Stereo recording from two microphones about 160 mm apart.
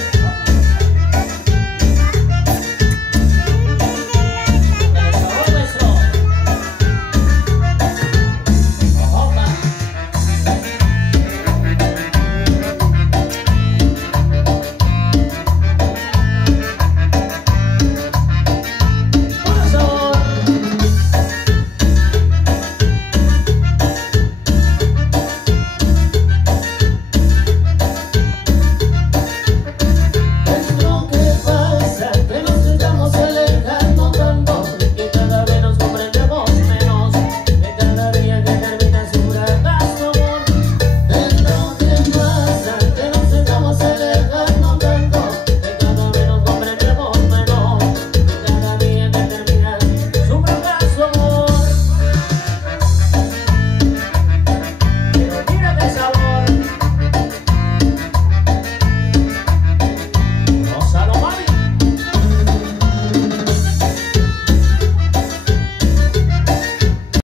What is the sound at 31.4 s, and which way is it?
Music, 25° left (ahead or behind).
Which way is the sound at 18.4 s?
35° right (ahead or behind).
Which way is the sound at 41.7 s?
25° left (ahead or behind).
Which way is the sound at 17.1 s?
20° right (ahead or behind).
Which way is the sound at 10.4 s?
90° left.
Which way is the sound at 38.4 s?
25° left (ahead or behind).